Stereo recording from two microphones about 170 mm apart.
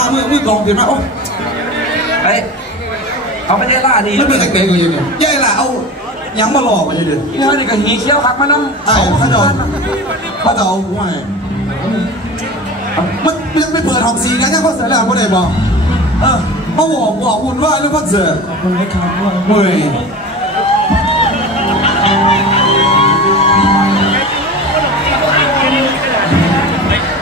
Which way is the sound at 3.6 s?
35° left (ahead or behind).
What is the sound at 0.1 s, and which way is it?
A man's voice, 40° left (ahead or behind).